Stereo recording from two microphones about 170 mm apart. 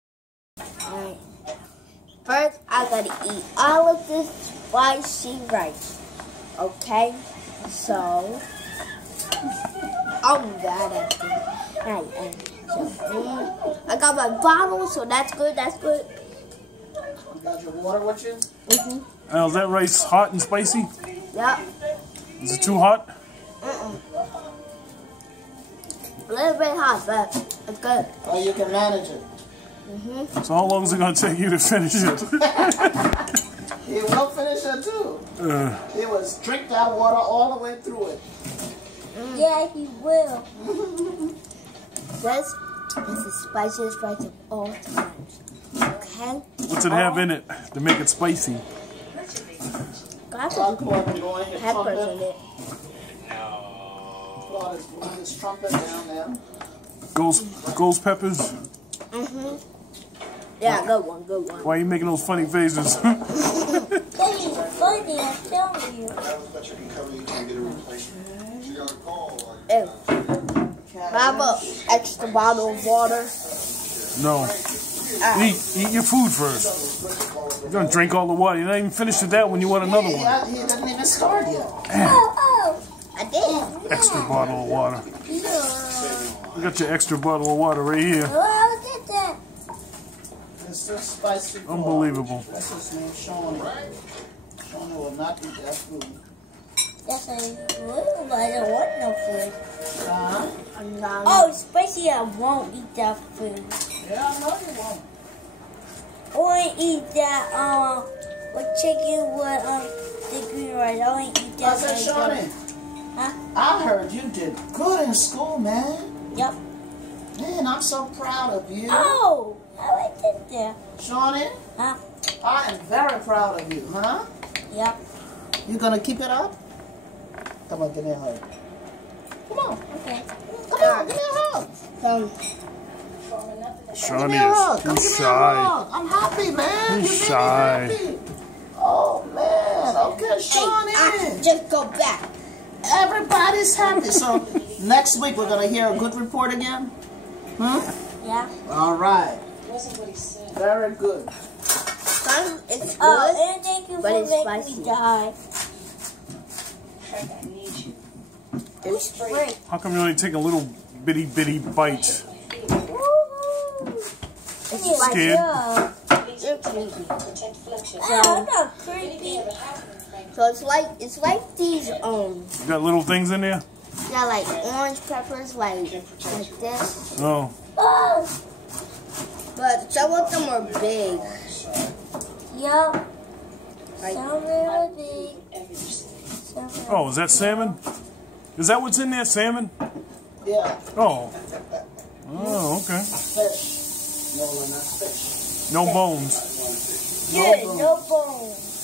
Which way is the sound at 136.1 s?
Centre (ahead or behind).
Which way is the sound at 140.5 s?
35° right (ahead or behind).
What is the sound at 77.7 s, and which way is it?
A man's voice, 5° left (ahead or behind).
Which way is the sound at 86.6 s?
5° left (ahead or behind).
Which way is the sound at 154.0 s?
10° right (ahead or behind).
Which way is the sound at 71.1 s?
5° left (ahead or behind).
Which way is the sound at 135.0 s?
15° left (ahead or behind).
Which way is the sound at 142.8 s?
Centre (ahead or behind).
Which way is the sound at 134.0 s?
Centre (ahead or behind).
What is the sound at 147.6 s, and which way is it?
Speech, 20° right (ahead or behind).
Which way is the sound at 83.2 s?
Centre (ahead or behind).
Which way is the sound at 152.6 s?
10° right (ahead or behind).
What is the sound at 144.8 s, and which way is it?
A woman's voice, 20° left (ahead or behind).